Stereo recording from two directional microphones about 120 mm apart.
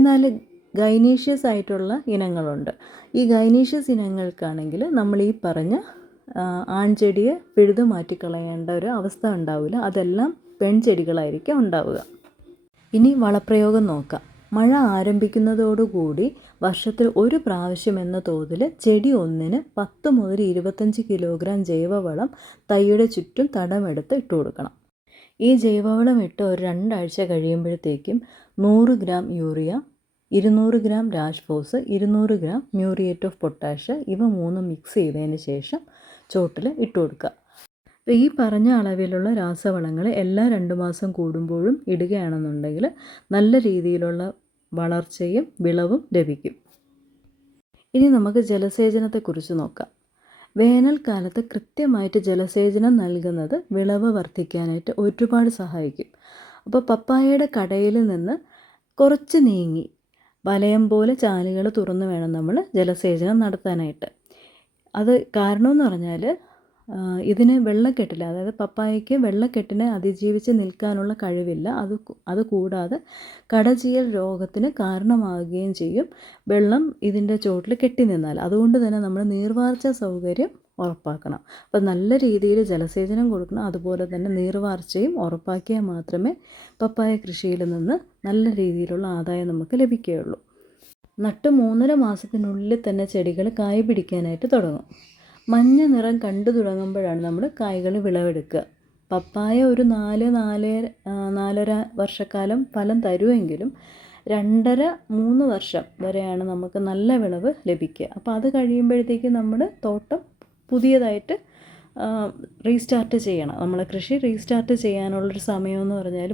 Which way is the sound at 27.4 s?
30° left (ahead or behind).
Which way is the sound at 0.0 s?
30° left (ahead or behind).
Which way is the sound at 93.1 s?
40° left (ahead or behind).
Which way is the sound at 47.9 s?
35° left (ahead or behind).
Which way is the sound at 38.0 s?
40° left (ahead or behind).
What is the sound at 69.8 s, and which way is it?
A woman's voice, 35° left (ahead or behind).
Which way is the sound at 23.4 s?
30° left (ahead or behind).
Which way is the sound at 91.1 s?
45° left (ahead or behind).